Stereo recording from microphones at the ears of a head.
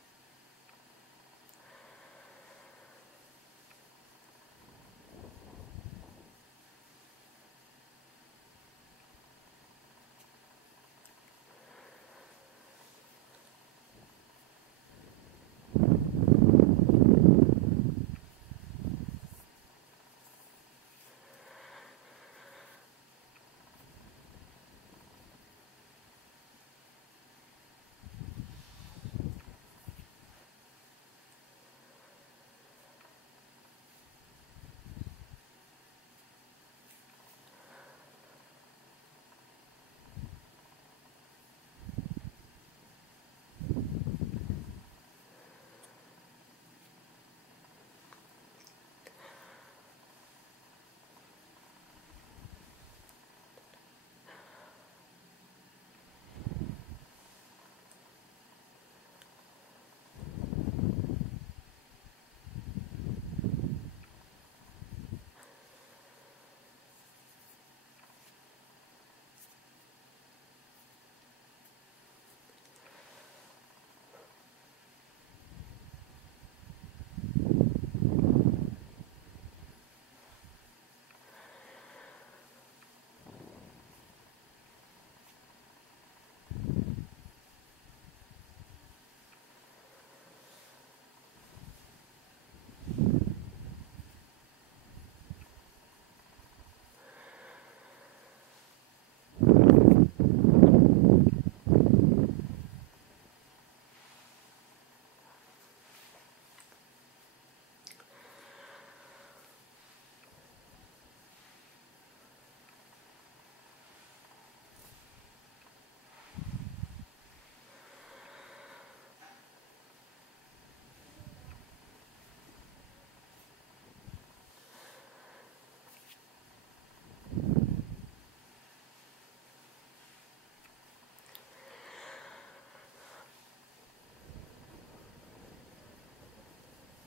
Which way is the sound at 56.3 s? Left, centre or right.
Right.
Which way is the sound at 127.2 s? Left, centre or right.
Right.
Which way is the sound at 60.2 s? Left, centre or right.
Left.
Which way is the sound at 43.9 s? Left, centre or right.
Left.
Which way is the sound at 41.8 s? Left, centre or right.
Right.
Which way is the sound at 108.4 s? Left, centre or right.
Centre.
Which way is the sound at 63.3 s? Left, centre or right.
Right.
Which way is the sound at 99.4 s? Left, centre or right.
Right.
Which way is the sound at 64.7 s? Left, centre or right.
Left.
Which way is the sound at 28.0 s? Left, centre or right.
Left.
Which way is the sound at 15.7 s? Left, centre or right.
Right.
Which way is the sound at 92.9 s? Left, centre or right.
Right.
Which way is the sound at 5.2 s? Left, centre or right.
Left.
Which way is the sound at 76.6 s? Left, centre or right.
Right.